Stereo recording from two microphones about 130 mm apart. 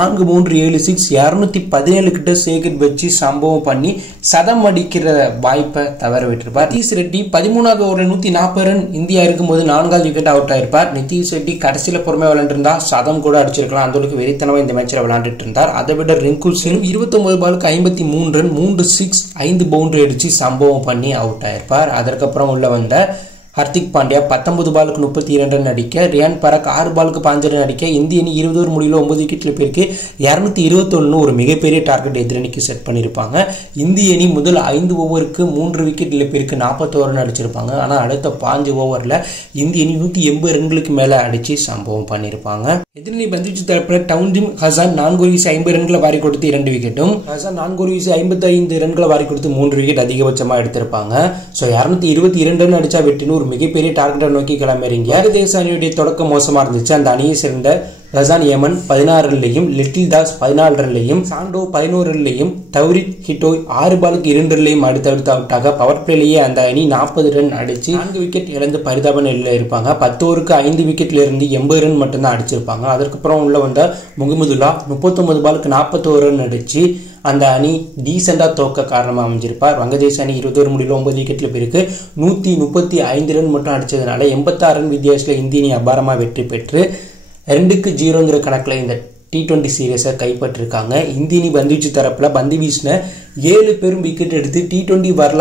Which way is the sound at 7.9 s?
55° right (ahead or behind).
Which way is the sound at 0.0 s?
35° right (ahead or behind).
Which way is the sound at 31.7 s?
50° right (ahead or behind).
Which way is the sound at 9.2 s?
40° right (ahead or behind).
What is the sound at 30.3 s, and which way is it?
Speech, 40° right (ahead or behind).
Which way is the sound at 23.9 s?
45° right (ahead or behind).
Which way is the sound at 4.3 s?
55° right (ahead or behind).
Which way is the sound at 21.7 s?
45° right (ahead or behind).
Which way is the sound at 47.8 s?
30° right (ahead or behind).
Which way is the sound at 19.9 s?
45° right (ahead or behind).